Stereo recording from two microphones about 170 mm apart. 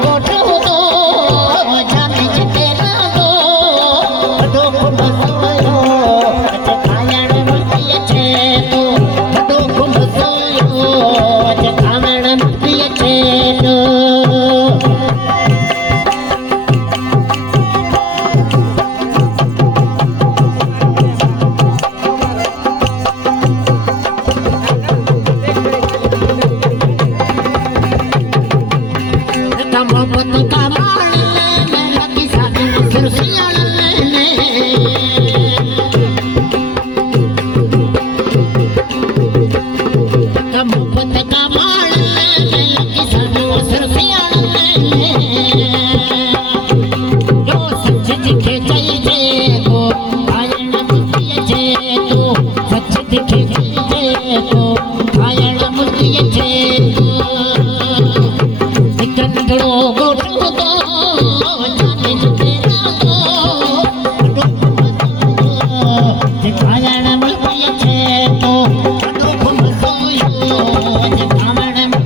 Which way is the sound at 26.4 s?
25° left (ahead or behind).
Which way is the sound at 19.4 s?
30° left (ahead or behind).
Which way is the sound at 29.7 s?
90° right.